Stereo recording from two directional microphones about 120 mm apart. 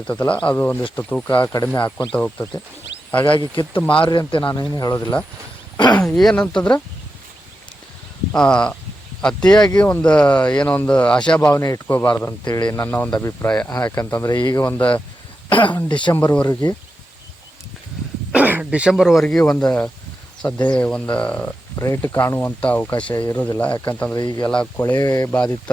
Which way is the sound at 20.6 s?
10° left (ahead or behind).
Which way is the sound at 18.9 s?
Centre (ahead or behind).